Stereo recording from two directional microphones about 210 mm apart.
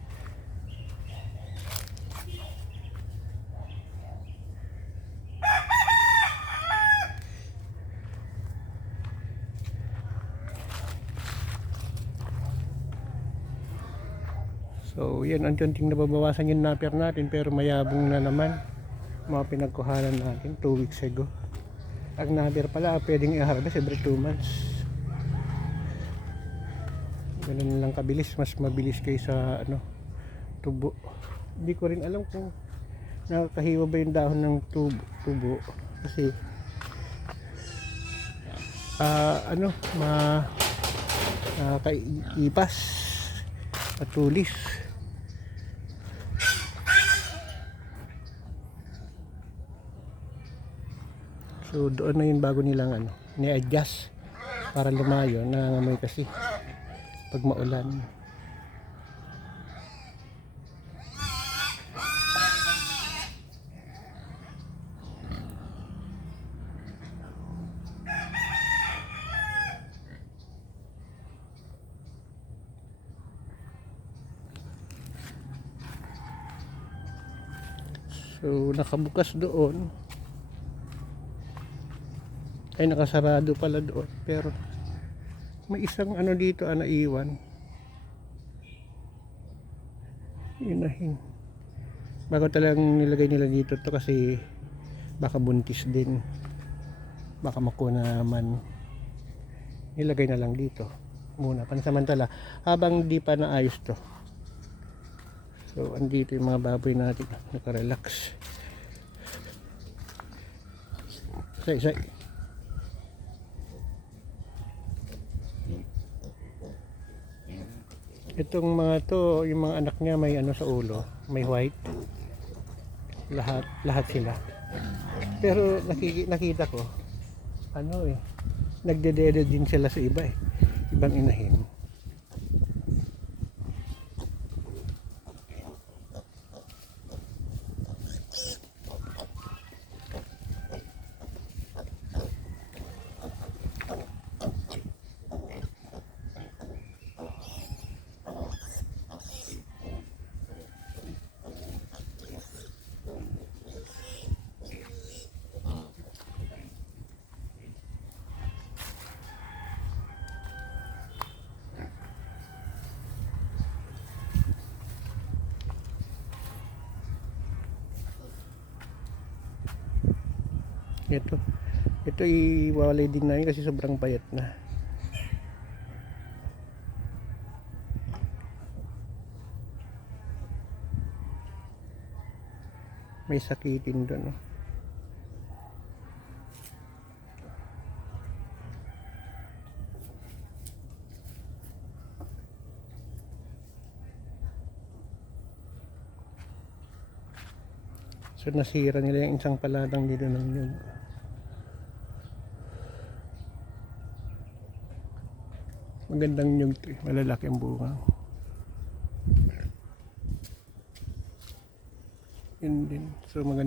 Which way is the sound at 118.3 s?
5° left (ahead or behind).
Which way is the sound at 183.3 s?
20° left (ahead or behind).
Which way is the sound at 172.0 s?
15° left (ahead or behind).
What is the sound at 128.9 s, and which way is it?
Speech, 15° left (ahead or behind).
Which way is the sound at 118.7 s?
10° left (ahead or behind).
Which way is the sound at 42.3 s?
20° left (ahead or behind).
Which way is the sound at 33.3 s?
20° left (ahead or behind).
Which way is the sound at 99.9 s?
10° left (ahead or behind).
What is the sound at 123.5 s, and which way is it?
Speech, 10° left (ahead or behind).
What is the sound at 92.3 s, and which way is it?
Speech, 25° left (ahead or behind).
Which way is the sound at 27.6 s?
20° left (ahead or behind).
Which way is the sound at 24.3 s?
15° left (ahead or behind).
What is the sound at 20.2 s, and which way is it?
Speech, 15° left (ahead or behind).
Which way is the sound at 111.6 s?
25° left (ahead or behind).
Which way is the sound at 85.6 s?
15° left (ahead or behind).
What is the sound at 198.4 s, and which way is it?
Speech, 25° left (ahead or behind).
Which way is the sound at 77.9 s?
20° left (ahead or behind).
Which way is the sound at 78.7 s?
25° left (ahead or behind).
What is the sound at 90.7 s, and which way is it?
Speech, 5° right (ahead or behind).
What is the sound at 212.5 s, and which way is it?
Speech, 5° right (ahead or behind).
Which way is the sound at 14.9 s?
Centre (ahead or behind).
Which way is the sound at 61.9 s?
5° left (ahead or behind).